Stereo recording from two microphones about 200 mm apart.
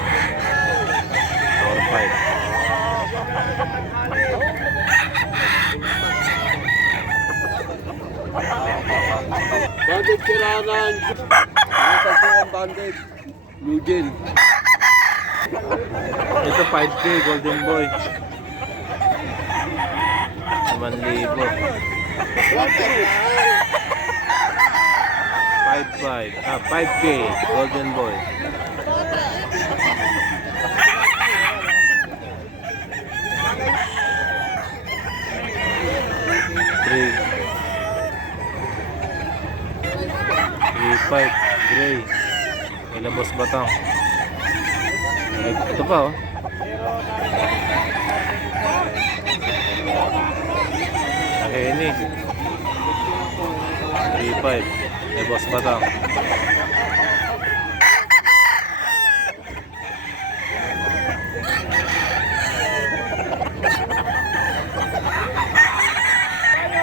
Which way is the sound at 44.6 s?
55° left (ahead or behind).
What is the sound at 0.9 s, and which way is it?
Chicken, 55° left (ahead or behind).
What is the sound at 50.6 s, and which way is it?
Chicken, 60° left (ahead or behind).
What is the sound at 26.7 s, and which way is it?
Speech, centre (ahead or behind).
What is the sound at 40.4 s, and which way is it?
Chicken, 40° right (ahead or behind).